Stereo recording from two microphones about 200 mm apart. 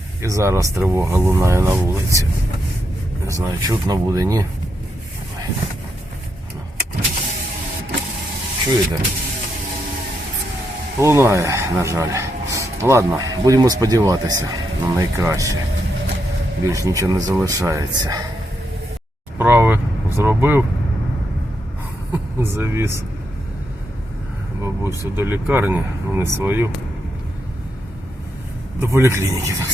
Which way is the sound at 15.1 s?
15° right (ahead or behind).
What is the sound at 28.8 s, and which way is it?
Speech, 15° right (ahead or behind).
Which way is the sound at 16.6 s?
15° right (ahead or behind).